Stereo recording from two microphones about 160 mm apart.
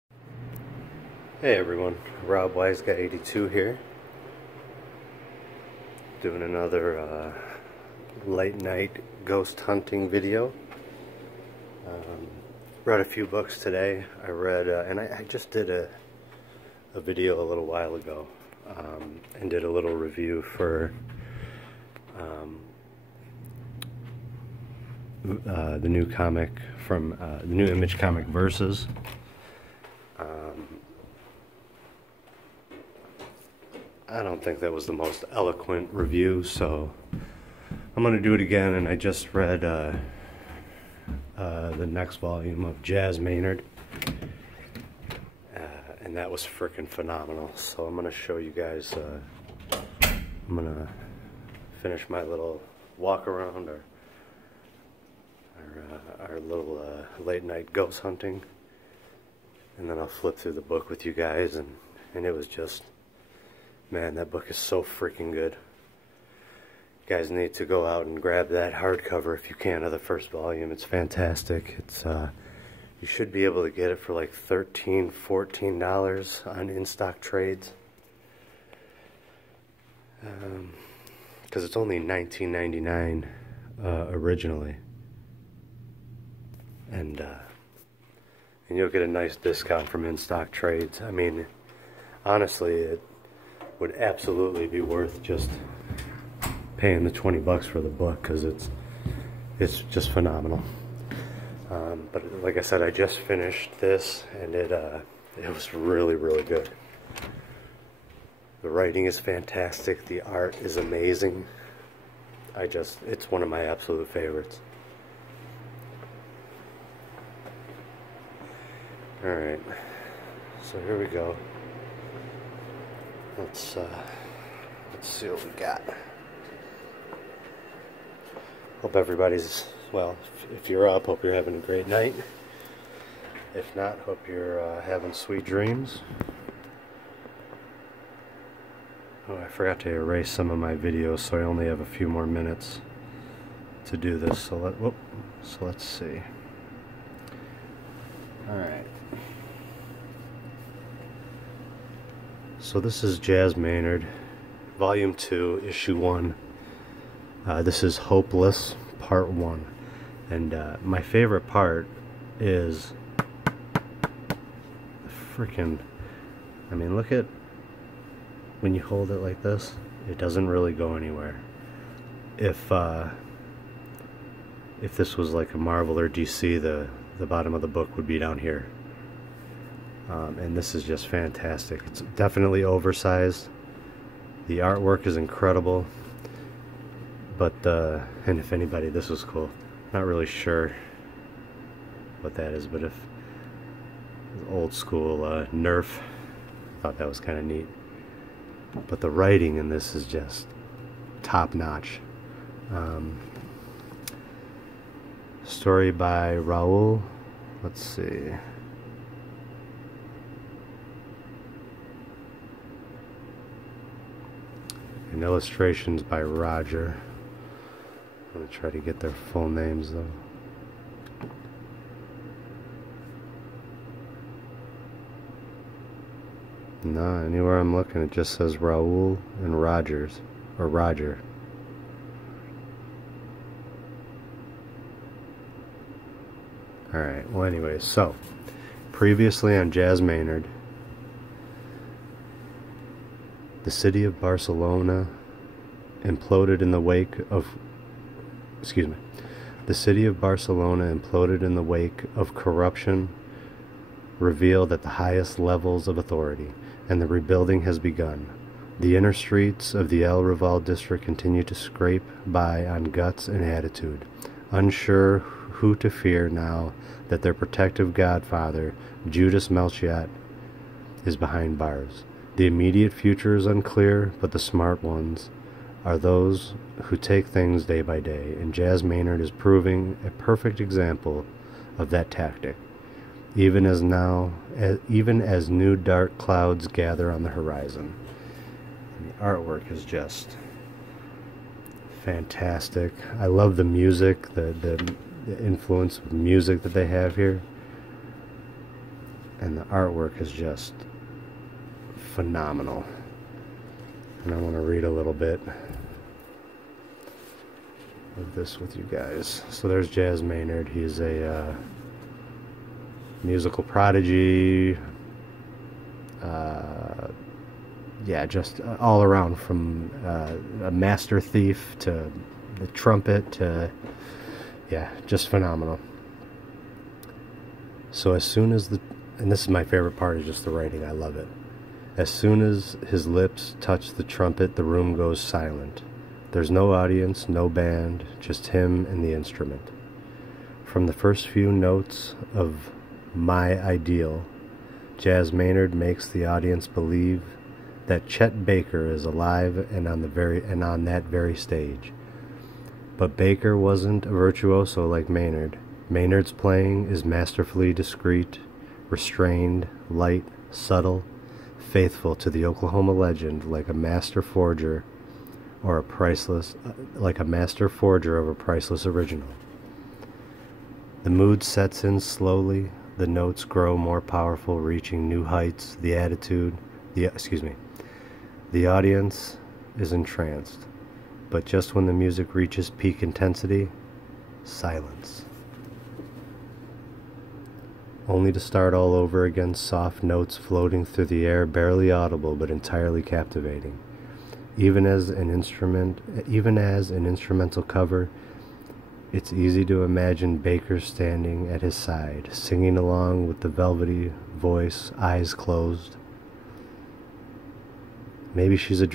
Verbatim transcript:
Hey everyone, Rob Wise Guy eighty-two here, doing another uh, late night ghost hunting video. Um, read a few books today. I read, uh, and I, I just did a, a video a little while ago, um, and did a little review for um, uh, the new comic from uh, the new Image comic Versus. Um, I don't think that was the most eloquent review, so I'm going to do it again. And I just read uh, uh, the next volume of Jas Maynard, uh, and that was freaking phenomenal. So I'm going to show you guys, uh, I'm going to finish my little walk around our, our, uh, our little uh, late night ghost hunting, and then I'll flip through the book with you guys, and, and it was just... Man, that book is so freaking good. You guys need to go out and grab that hardcover if you can of the first volume. It's fantastic. It's uh, you should be able to get it for like thirteen, fourteen dollars on in-stock trades. Um, because it's only nineteen ninety-nine uh, originally, and uh, and you'll get a nice discount from in-stock trades. I mean, honestly, it would absolutely be worth just paying the twenty bucks for the book, because it's it's just phenomenal. Um, but like I said, I just finished this, and it uh, it was really really good. The writing is fantastic. The art is amazing. I just it's one of my absolute favorites. All right, so here we go. Let's uh, let's see what we got. Hope everybody's well. If you're up, hope you're having a great night. If not, hope you're uh, having sweet dreams. Oh, I forgot to erase some of my videos, so I only have a few more minutes to do this. So let whoop. So let's see. All right. So this is Jas Maynard, Volume two, Issue one. Uh, this is Hopeless, Part one. And uh, my favorite part is the freaking... I mean, look at... When you hold it like this, it doesn't really go anywhere. If uh, if this was like a Marvel or D C, the, the bottom of the book would be down here. Um, and this is just fantastic. It's definitely oversized. The artwork is incredible. But, uh, and if anybody, this was cool. Not really sure what that is, but if old school uh, Nerf, I thought that was kind of neat. But the writing in this is just top notch. Um, story by Raul. Let's see. And illustrations by Roger. I'm going to try to get their full names though. No, anywhere I'm looking it just says Raul and Rogers, or Roger. Alright, well anyway, so previously on Jazz Maynard, the city of Barcelona imploded in the wake of excuse me the city of Barcelona imploded in the wake of corruption revealed at the highest levels of authority, and the rebuilding has begun. The inner streets of the El Raval district continue to scrape by on guts and attitude, unsure who to fear now that their protective godfather, Judas Melchiot, is behind bars. The immediate future is unclear, but the smart ones are those who take things day by day, and Jazz Maynard is proving a perfect example of that tactic, even as now, as, even as new dark clouds gather on the horizon. And the artwork is just fantastic. I love the music, the, the, the influence of music that they have here, and the artwork is just phenomenal. And I want to read a little bit of this with you guys. So there's Jazz Maynard. He's a uh, musical prodigy. Uh, yeah, just all around, from uh, a master thief to the trumpet to, yeah, just phenomenal. So as soon as the, and this is my favorite part, is just the writing. I love it. As soon as his lips touch the trumpet, the room goes silent. There's no audience, no band, just him and the instrument. From the first few notes of My Ideal, Jazz Maynard makes the audience believe that Chet Baker is alive and on the very and on that very stage. But Baker wasn't a virtuoso like Maynard. Maynard's playing is masterfully discreet, restrained, light, subtle, faithful to the Oklahoma legend, like a master forger or a priceless, like a master forger of a priceless original. The mood sets in slowly. The notes grow more powerful, reaching new heights. The attitude, the excuse me, the audience is entranced. But just when the music reaches peak intensity, silence. Only to start all over again, soft notes floating through the air, barely audible but entirely captivating. Even as an instrument, even as an instrumental cover, it's easy to imagine Baker standing at his side, singing along with the velvety voice, eyes closed. Maybe she's a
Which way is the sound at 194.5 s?
Centre (ahead or behind).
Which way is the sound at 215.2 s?
5° left (ahead or behind).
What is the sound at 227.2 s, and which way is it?
Speech, 5° left (ahead or behind).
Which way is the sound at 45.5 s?
5° right (ahead or behind).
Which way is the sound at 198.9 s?
Centre (ahead or behind).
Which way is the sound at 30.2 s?
Centre (ahead or behind).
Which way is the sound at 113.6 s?
15° left (ahead or behind).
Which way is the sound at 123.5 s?
Centre (ahead or behind).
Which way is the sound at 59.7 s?
15° left (ahead or behind).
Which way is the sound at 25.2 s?
10° left (ahead or behind).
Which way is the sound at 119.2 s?
15° left (ahead or behind).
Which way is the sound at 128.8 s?
15° left (ahead or behind).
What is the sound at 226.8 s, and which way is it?
Speech, centre (ahead or behind).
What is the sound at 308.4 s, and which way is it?
Speech, centre (ahead or behind).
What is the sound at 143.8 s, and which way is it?
Speech, centre (ahead or behind).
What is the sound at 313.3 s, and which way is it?
Speech, centre (ahead or behind).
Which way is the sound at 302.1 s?
Centre (ahead or behind).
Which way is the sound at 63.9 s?
15° left (ahead or behind).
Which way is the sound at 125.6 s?
Centre (ahead or behind).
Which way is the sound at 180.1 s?
Centre (ahead or behind).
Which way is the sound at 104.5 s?
10° left (ahead or behind).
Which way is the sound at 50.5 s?
10° left (ahead or behind).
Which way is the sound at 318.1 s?
Centre (ahead or behind).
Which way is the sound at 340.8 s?
5° left (ahead or behind).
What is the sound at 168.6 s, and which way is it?
Speech, centre (ahead or behind).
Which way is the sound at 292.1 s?
5° right (ahead or behind).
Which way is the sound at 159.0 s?
5° left (ahead or behind).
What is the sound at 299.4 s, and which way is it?
Speech, centre (ahead or behind).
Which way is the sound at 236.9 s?
5° left (ahead or behind).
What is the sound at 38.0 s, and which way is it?
Speech, centre (ahead or behind).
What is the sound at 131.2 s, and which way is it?
Speech, 45° left (ahead or behind).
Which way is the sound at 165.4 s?
Centre (ahead or behind).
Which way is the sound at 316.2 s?
Centre (ahead or behind).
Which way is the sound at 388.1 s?
Centre (ahead or behind).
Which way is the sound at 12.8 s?
15° left (ahead or behind).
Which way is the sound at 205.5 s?
5° left (ahead or behind).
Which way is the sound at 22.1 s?
10° left (ahead or behind).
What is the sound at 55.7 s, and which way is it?
Speech, 5° left (ahead or behind).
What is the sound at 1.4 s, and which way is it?
Speech, 10° left (ahead or behind).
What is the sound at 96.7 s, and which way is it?
Speech, 15° right (ahead or behind).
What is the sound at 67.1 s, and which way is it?
Speech, 10° left (ahead or behind).